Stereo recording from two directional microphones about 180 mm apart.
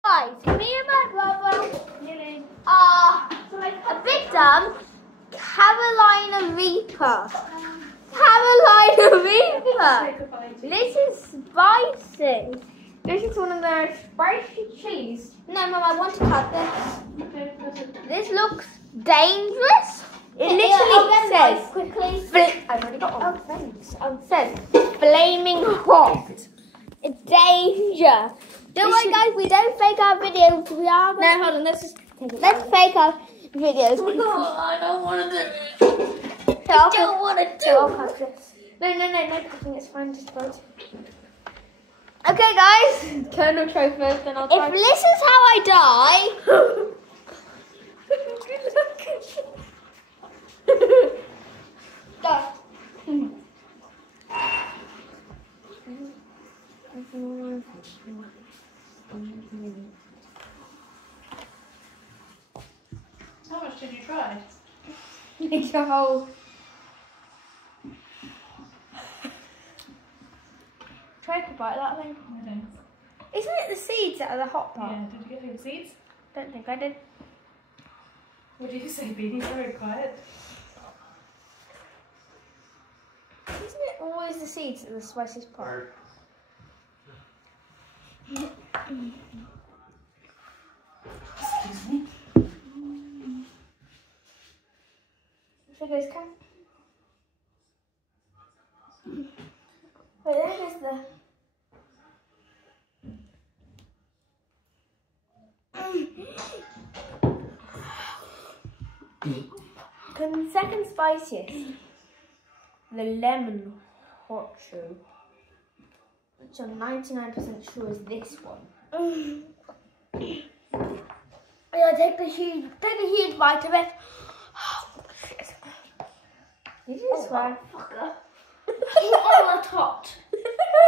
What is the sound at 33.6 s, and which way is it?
A woman's voice, 10° right (ahead or behind).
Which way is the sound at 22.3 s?
Centre (ahead or behind).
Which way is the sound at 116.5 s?
20° right (ahead or behind).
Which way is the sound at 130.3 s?
15° right (ahead or behind).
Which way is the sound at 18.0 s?
10° left (ahead or behind).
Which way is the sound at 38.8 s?
25° right (ahead or behind).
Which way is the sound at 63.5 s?
45° left (ahead or behind).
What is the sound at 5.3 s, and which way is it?
A child's voice, 15° left (ahead or behind).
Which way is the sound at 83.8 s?
20° right (ahead or behind).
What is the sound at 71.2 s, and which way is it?
A woman's voice, 10° right (ahead or behind).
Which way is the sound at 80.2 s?
20° left (ahead or behind).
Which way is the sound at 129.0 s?
15° right (ahead or behind).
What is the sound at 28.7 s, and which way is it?
A woman's voice, 10° left (ahead or behind).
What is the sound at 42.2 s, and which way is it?
A child's voice, 20° right (ahead or behind).